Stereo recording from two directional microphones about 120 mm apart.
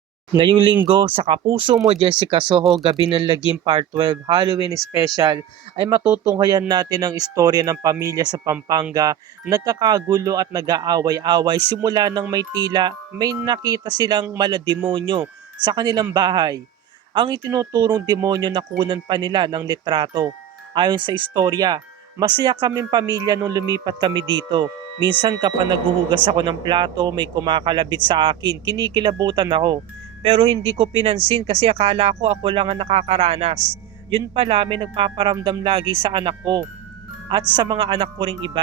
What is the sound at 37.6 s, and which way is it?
Speech, 40° right (ahead or behind).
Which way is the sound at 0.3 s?
40° right (ahead or behind).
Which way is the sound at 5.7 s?
45° right (ahead or behind).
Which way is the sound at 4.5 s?
30° right (ahead or behind).